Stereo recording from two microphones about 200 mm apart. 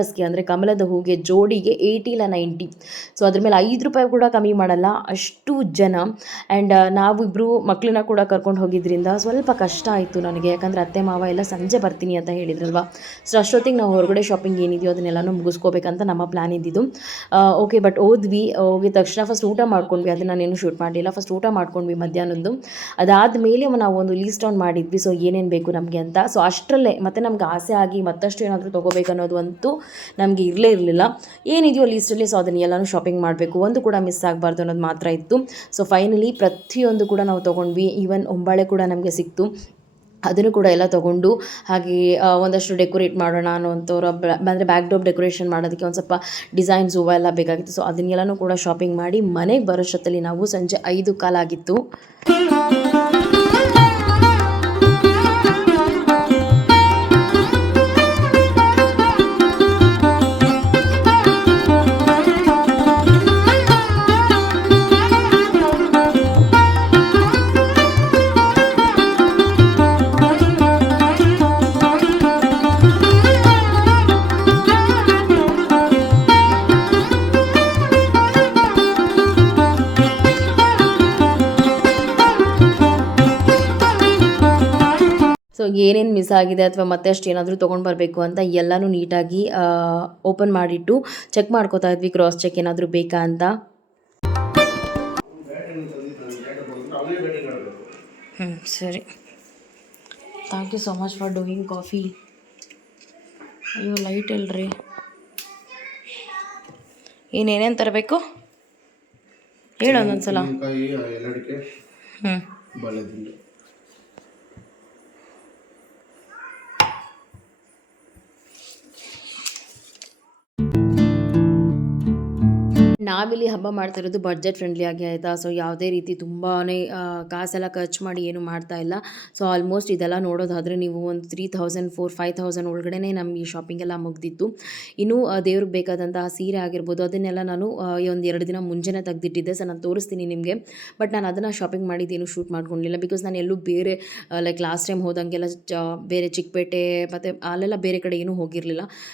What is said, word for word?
ಅಂದರೆ ಕಮಲದ ಹೂಗೆ ಜೋಡಿಗೆ ಏಯ್ಟಿ ಇಲ್ಲ ನೈಂಟಿ. ಸೊ ಅದ್ರ ಮೇಲೆ ಐದು ರೂಪಾಯಿ ಕೂಡ ಕಮ್ಮಿ ಮಾಡಲ್ಲ, ಅಷ್ಟು ಜನ. ಆ್ಯಂಡ್ ನಾವಿಬ್ಬರು ಮಕ್ಕಳನ್ನ ಕೂಡ ಕರ್ಕೊಂಡು ಹೋಗಿದ್ದರಿಂದ ಸ್ವಲ್ಪ ಕಷ್ಟ ಆಯಿತು ನನಗೆ, ಯಾಕಂದರೆ ಅತ್ತೆ ಮಾವ ಎಲ್ಲ ಸಂಜೆ ಬರ್ತೀನಿ ಅಂತ ಹೇಳಿದ್ರಲ್ವ. ಸೊ ಅಷ್ಟೊತ್ತಿಗೆ ನಾವು ಹೊರಗಡೆ ಶಾಪಿಂಗ್ ಏನಿದೆಯೋ ಅದನ್ನೆಲ್ಲನೂ ಮುಗಿಸ್ಕೋಬೇಕಂತ ನಮ್ಮ ಪ್ಲ್ಯಾನ್ ಇದ್ದಿದ್ದು. ಓಕೆ, ಬಟ್ ಹೋದ್ವಿ. ಹೋಗಿದ ತಕ್ಷಣ ಫಸ್ಟ್ ಊಟ ಮಾಡ್ಕೊಂಡ್ವಿ, ಅದನ್ನು ನಾನೇನು ಶೂಟ್ ಮಾಡಲಿಲ್ಲ. ಫಸ್ಟ್ ಊಟ ಮಾಡ್ಕೊಂಡ್ವಿ ಮಧ್ಯಾಹ್ನದ್ದು. ಅದಾದಮೇಲೆ ನಾವು ಒಂದು ಲೀಸ್ಟ್ ಡೌನ್ ಮಾಡಿದ್ವಿ, ಸೊ ಏನೇನು ಬೇಕು ನಮಗೆ ಅಂತ. ಸೊ ಅಷ್ಟರಲ್ಲೇ ಮತ್ತೆ ನಮ್ಗೆ ಆಸೆ ಆಗಿ ಮತ್ತಷ್ಟು ಏನಾದರೂ ತೊಗೋಬೇಕನ್ನೋದು ಅಂತೂ ನಮಗೆ ಇರಲೇ ಇರಲಿಲ್ಲ. ಏನಿದೆಯೋ ಲೀಸ್ಟಲ್ಲಿ ಸೊ ಅದನ್ನೆಲ್ಲನೂ ಶಾಪಿಂಗ್ ಮಾಡಬೇಕು, ಒಂದು ಕೂಡ ಮಿಸ್ ಆಗಬಾರ್ದು ಅನ್ನೋದು ಮಾತ್ರ ಇತ್ತು. ಸೊ ಫೈನಲಿ ಪ್ರತಿಯೊಂದು ಕೂಡ ನಾವು ತೊಗೊಂಡ್ವಿ. ಈವನ್ ಒಂಬಾಳೆ ಕೂಡ ನಮಗೆ ಸಿಕ್ತು, ಅದನ್ನು ಕೂಡ ಎಲ್ಲ ತೊಗೊಂಡು ಹಾಗೆ ಒಂದಷ್ಟು ಡೆಕೋರೇಟ್ ಮಾಡೋಣ ಅನ್ನೋಂಥವ್ರು ಅಂದರೆ ಬ್ಯಾಕ್ ಡ್ರಾಪ್ ಡೆಕೋರೇಷನ್ ಮಾಡೋದಕ್ಕೆ ಒಂದು ಸ್ವಲ್ಪ ಡಿಸೈನ್ಸ್ ಹೂವು ಎಲ್ಲ ಬೇಕಾಗಿತ್ತು. ಸೊ ಅದನ್ನೆಲ್ಲನೂ ಕೂಡ ಶಾಪಿಂಗ್ ಮಾಡಿ ಮನೆಗೆ ಬರೋಷ್ಟರಲ್ಲಿ ನಾವು ಸಂಜೆ ಐದು ಕಾಲಾಗಿತ್ತು. ಸೊ ಏನೇನು ಮಿಸ್ ಆಗಿದೆ ಅಥವಾ ಮತ್ತೆ ಅಷ್ಟು ಏನಾದರೂ ತೊಗೊಂಡು ಬರಬೇಕು ಅಂತ ಎಲ್ಲನೂ ನೀಟಾಗಿ ಓಪನ್ ಮಾಡಿಟ್ಟು ಚೆಕ್ ಮಾಡ್ಕೋತಾ ಇದ್ವಿ, ಕ್ರಾಸ್ ಚೆಕ್ ಏನಾದರೂ ಬೇಕಾ ಅಂತ. ಹ್ಞೂ ಸರಿ, thank you so much for doing coffee. ಅಯ್ಯೋ ಲೈಟ್ ಅಲ್ರಿ. ಏನೇನೇನು ತರಬೇಕು ಹೇಳು ಒಂದೊಂದ್ಸಲ. ಹ್ಞೂ ನಾವಿಲ್ಲಿ ಹಬ್ಬ ಮಾಡ್ತಿರೋದು ಬಡ್ಜೆಟ್ ಫ್ರೆಂಡ್ಲಿ ಆಗಿ ಆಯಿತಾ. ಸೊ ಯಾವುದೇ ರೀತಿ ತುಂಬಾ ಕಾಸೆಲ್ಲ ಖರ್ಚು ಮಾಡಿ ಏನು ಮಾಡ್ತಾ ಇಲ್ಲ. ಸೊ ಆಲ್ಮೋಸ್ಟ್ ಇದೆಲ್ಲ ನೋಡೋದಾದರೆ ನೀವು ಒಂದು three thousand four five thousand ಒಳಗಡೆ ನಮಗೆ ಶಾಪಿಂಗ್ ಎಲ್ಲ ಮುಗ್ದಿತ್ತು. ಇನ್ನು ದೇವ್ರಿಗೆ ಬೇಕಾದಂತಹ ಸೀರೆ ಆಗಿರ್ಬೋದು ಅದನ್ನೆಲ್ಲ ನಾನು ಒಂದು ಎರಡು ದಿನ ಮುಂಚೆನೇ ತೆಗೆದಿಟ್ಟಿದ್ದೆ. ಸೊ ನಾನು ತೋರಿಸ್ತೀನಿ ನಿಮಗೆ. ಬಟ್ ನಾನು ಅದನ್ನು ಶಾಪಿಂಗ್ ಮಾಡಿದ್ದೇನು ಶೂಟ್ ಮಾಡ್ಕೊಂಡಿಲ್ಲ, ಬಿಕಾಸ್ ನಾನು ಎಲ್ಲೂ ಬೇರೆ ಲೈಕ್ ಲಾಸ್ಟ್ ಟೈಮ್ ಹೋದಂಗೆಲ್ಲ ಬೇರೆ ಚಿಕ್ಕಪೇಟೆ ಮತ್ತು ಅಲ್ಲೆಲ್ಲ ಬೇರೆ ಕಡೆ ಏನೂ ಹೋಗಿರಲಿಲ್ಲ.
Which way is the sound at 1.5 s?
15° left (ahead or behind).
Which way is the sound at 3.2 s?
Centre (ahead or behind).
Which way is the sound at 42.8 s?
Centre (ahead or behind).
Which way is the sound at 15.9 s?
5° right (ahead or behind).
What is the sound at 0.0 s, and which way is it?
A woman's voice, 5° right (ahead or behind).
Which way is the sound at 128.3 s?
Centre (ahead or behind).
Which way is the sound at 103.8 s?
20° left (ahead or behind).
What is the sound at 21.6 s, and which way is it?
A woman's voice, 5° right (ahead or behind).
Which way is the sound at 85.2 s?
Centre (ahead or behind).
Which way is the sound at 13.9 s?
30° right (ahead or behind).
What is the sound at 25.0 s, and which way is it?
A woman's voice, 10° left (ahead or behind).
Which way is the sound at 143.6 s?
5° left (ahead or behind).